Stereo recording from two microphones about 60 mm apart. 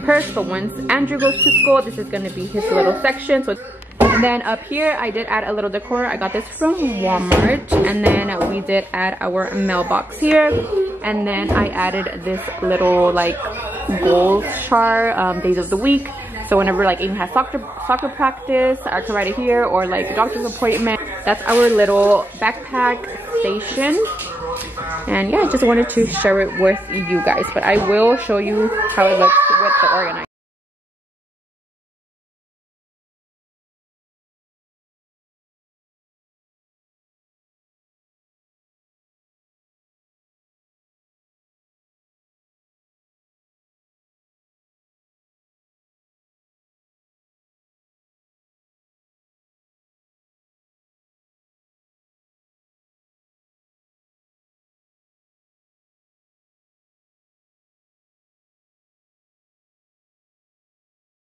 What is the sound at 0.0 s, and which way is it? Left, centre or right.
A woman's voice, right.